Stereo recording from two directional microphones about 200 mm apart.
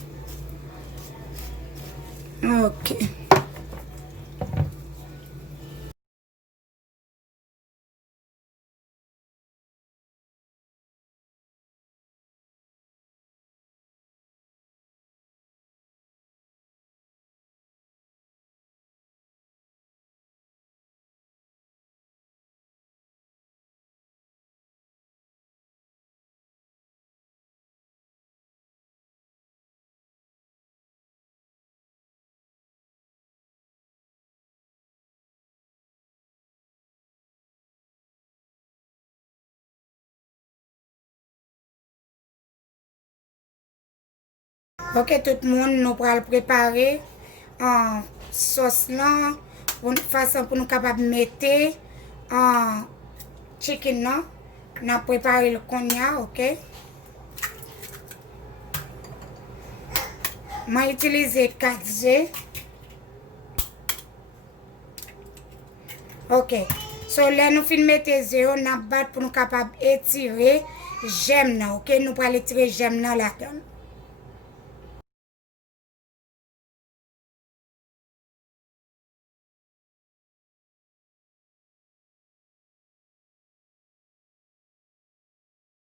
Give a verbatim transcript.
Okay, Ok tout le monde, nous allons préparer en sauce là pour façon pour nous capable mettre en chicken là. On a préparé le cognac, ok. Moi utiliser quatre œufs. Ok. So là nous fin mettre les œufs, on a battre pour nous capable étirer j'aime là, ok. Nous pour étirer j'aime là là-dedans.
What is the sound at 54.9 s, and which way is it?
A woman's voice, 50° left (ahead or behind).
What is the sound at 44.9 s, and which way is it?
A woman's voice, 55° left (ahead or behind).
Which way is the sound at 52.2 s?
50° left (ahead or behind).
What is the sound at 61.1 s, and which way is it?
A woman's voice, 55° left (ahead or behind).